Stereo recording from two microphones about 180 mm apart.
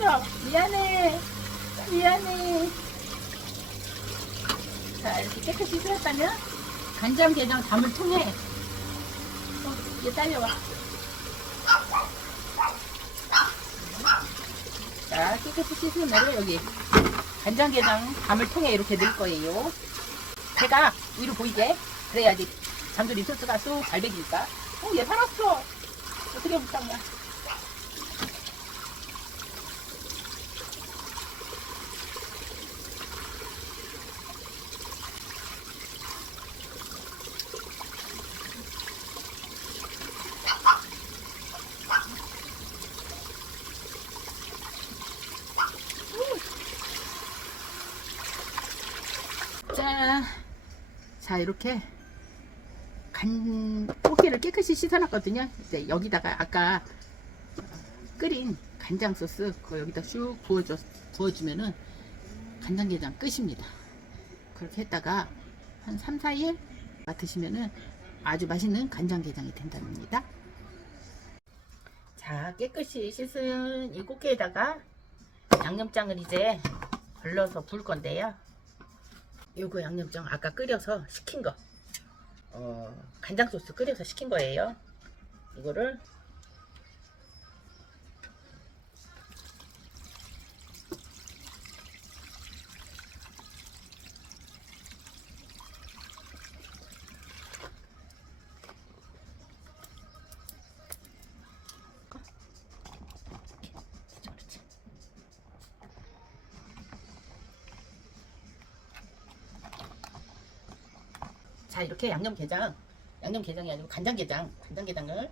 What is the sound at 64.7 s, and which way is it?
Speech, 20° left (ahead or behind).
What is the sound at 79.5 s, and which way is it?
A woman's voice, 10° left (ahead or behind).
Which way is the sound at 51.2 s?
15° left (ahead or behind).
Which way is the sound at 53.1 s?
15° left (ahead or behind).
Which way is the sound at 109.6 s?
5° right (ahead or behind).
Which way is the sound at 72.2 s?
5° left (ahead or behind).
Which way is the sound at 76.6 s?
10° right (ahead or behind).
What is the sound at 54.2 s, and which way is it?
Speech, 20° left (ahead or behind).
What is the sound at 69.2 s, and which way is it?
Speech, 20° left (ahead or behind).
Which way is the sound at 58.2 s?
20° left (ahead or behind).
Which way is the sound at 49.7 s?
25° left (ahead or behind).